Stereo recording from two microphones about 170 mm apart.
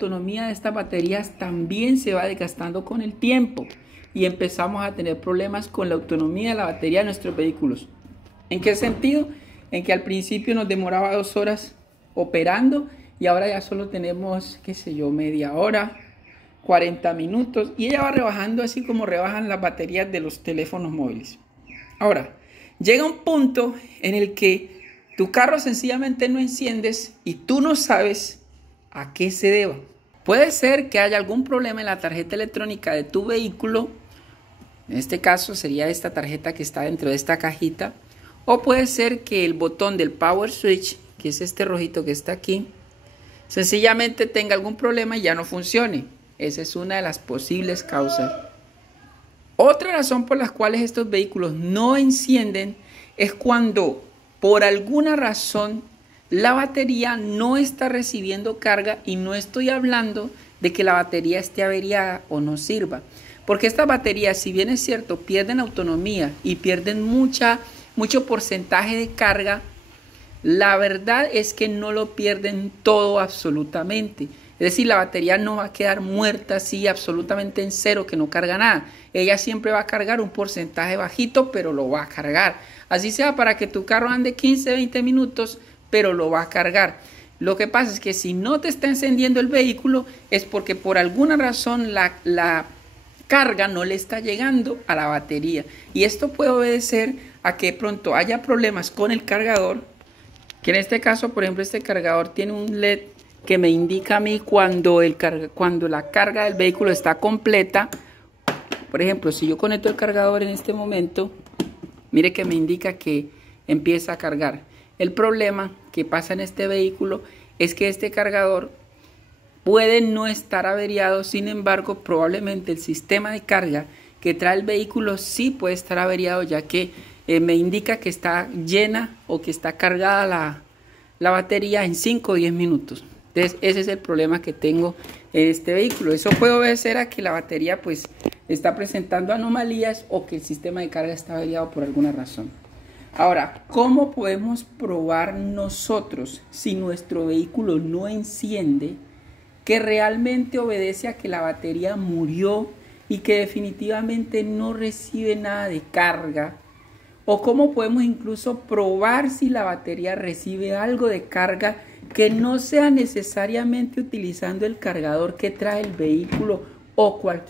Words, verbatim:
autonomía de estas baterías también se va desgastando con el tiempo y empezamos a tener problemas con la autonomía de la batería de nuestros vehículos. ¿En qué sentido? En que al principio nos demoraba dos horas operando y ahora ya solo tenemos, qué sé yo, media hora, cuarenta minutos, y ella va rebajando así como rebajan las baterías de los teléfonos móviles. Ahora, llega un punto en el que tu carro sencillamente no enciendes y tú no sabes a qué se deba. Puede ser que haya algún problema en la tarjeta electrónica de tu vehículo, en este caso sería esta tarjeta que está dentro de esta cajita, o puede ser que el botón del Power Switch, que es este rojito que está aquí, sencillamente tenga algún problema y ya no funcione. Esa es una de las posibles causas. Otra razón por las cuales estos vehículos no encienden es cuando por alguna razón la batería no está recibiendo carga, y no estoy hablando de que la batería esté averiada o no sirva, porque estas baterías, si bien es cierto, pierden autonomía y pierden mucha, mucho porcentaje de carga, la verdad es que no lo pierden todo absolutamente. Es decir, la batería no va a quedar muerta así absolutamente en cero, que no carga nada. Ella siempre va a cargar un porcentaje bajito, pero lo va a cargar. Así sea para que tu carro ande quince, veinte minutos, pero lo va a cargar. Lo que pasa es que si no te está encendiendo el vehículo es porque por alguna razón la, la carga no le está llegando a la batería. Y esto puede obedecer a que pronto haya problemas con el cargador, que en este caso, por ejemplo, este cargador tiene un L E D que me indica a mí cuando, el carga, cuando la carga del vehículo está completa. Por ejemplo, si yo conecto el cargador en este momento, mire que me indica que empieza a cargar. El problema que pasa en este vehículo es que este cargador puede no estar averiado, sin embargo, probablemente el sistema de carga que trae el vehículo sí puede estar averiado, ya que eh, me indica que está llena o que está cargada la, la batería en cinco o diez minutos. Entonces ese es el problema que tengo en este vehículo. Eso puede obedecer a que la batería pues está presentando anomalías o que el sistema de carga está averiado por alguna razón. Ahora, ¿cómo podemos probar nosotros si nuestro vehículo no enciende que realmente obedece a que la batería murió y que definitivamente no recibe nada de carga? ¿O cómo podemos incluso probar si la batería recibe algo de carga que no sea necesariamente utilizando el cargador que trae el vehículo o cualquier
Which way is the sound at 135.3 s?
10° left (ahead or behind).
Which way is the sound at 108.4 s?
10° left (ahead or behind).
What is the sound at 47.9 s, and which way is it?
A woman's voice, 5° left (ahead or behind).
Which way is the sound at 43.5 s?
10° right (ahead or behind).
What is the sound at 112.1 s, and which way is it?
Speech, centre (ahead or behind).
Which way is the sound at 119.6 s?
10° left (ahead or behind).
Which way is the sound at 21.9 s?
5° right (ahead or behind).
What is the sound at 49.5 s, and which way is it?
A woman's voice, 5° right (ahead or behind).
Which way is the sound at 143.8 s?
Centre (ahead or behind).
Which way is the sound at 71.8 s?
5° left (ahead or behind).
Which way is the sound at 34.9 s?
Centre (ahead or behind).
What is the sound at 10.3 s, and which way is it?
Speech, centre (ahead or behind).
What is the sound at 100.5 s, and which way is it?
Speech, 5° left (ahead or behind).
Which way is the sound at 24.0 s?
5° right (ahead or behind).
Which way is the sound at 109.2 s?
25° left (ahead or behind).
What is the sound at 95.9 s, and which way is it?
Speech, 5° left (ahead or behind).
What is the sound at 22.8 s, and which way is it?
Speech, 5° right (ahead or behind).